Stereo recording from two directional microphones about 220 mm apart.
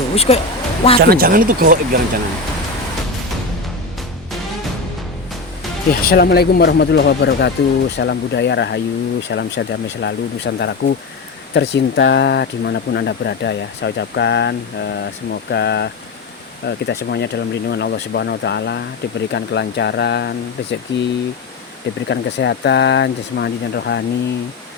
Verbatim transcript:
Wis kayak jangan-jangan itu goib, jangan-jangan. Ya, assalamualaikum warahmatullahi wabarakatuh. Salam budaya rahayu, salam sehat damai selalu Nusantaraku tercinta dimanapun Anda berada ya. Saya ucapkan uh, semoga uh, kita semuanya dalam lindungan Allah Subhanahu Wa Taala, diberikan kelancaran rezeki, diberikan kesehatan jasmani dan rohani,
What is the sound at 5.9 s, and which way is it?
Speech, 45° left (ahead or behind).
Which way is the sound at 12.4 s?
50° left (ahead or behind).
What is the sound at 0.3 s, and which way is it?
Speech, 30° left (ahead or behind).